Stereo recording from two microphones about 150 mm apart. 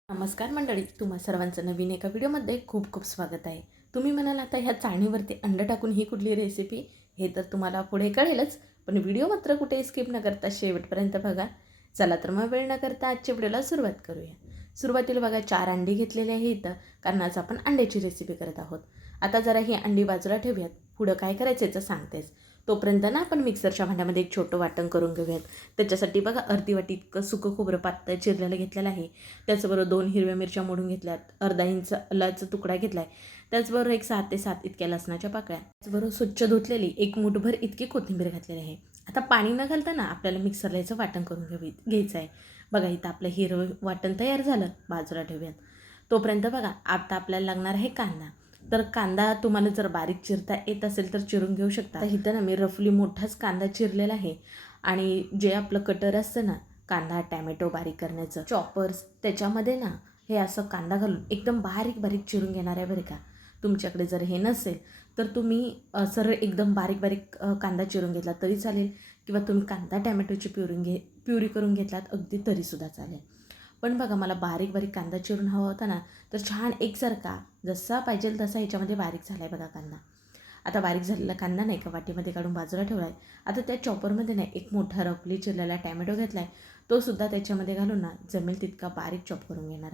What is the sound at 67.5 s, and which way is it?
A woman's voice, 20° right (ahead or behind).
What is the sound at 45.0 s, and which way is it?
A woman's voice, 15° right (ahead or behind).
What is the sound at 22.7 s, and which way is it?
A woman's voice, 25° right (ahead or behind).